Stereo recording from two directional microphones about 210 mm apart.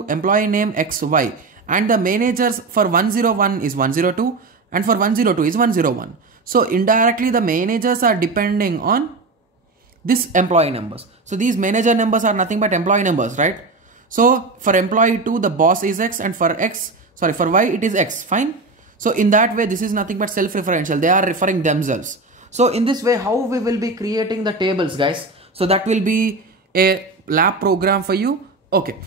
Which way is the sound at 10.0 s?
35° right (ahead or behind).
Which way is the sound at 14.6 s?
40° right (ahead or behind).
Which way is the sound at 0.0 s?
40° right (ahead or behind).